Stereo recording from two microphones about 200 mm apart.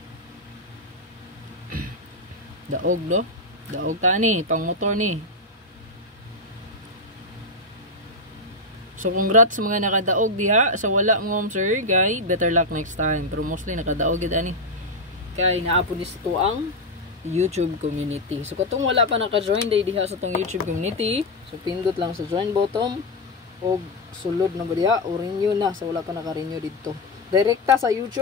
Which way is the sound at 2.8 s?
40° right (ahead or behind).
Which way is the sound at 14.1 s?
40° right (ahead or behind).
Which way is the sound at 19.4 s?
30° right (ahead or behind).